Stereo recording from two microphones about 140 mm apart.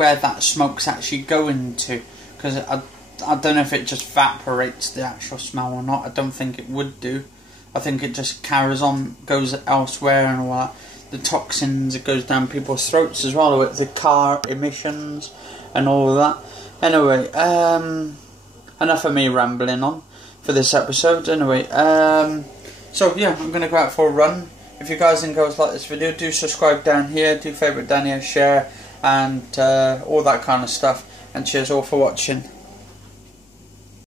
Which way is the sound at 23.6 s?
10° right (ahead or behind).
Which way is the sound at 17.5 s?
Centre (ahead or behind).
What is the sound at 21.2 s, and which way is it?
Speech, 5° right (ahead or behind).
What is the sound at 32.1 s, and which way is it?
Speech, 50° left (ahead or behind).